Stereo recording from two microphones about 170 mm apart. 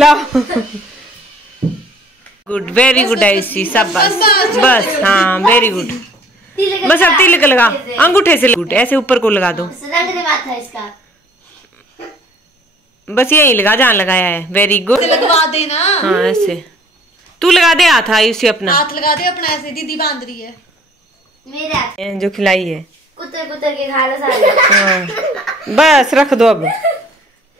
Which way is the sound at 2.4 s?
5° left (ahead or behind).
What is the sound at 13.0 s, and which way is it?
A woman's voice, 15° left (ahead or behind).